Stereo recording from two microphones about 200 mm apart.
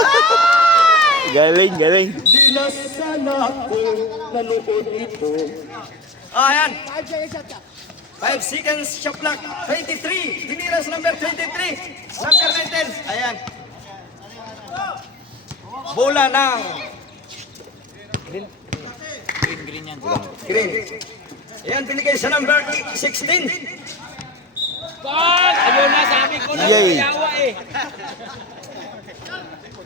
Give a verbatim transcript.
Galing, galing. Di na sana ako nanood ito. Ayan. five seconds, shot clock. twenty-three. Diniras number twenty-three. Number nineteen. Ayan. Bola ng green. Green, green yan. Green. Ayan, binigay sa number sixteen. God! Ayun na, sabi ko na yawa eh.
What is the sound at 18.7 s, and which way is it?
Chop, 40° right (ahead or behind).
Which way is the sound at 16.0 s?
5° left (ahead or behind).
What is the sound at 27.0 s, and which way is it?
Speech, 35° right (ahead or behind).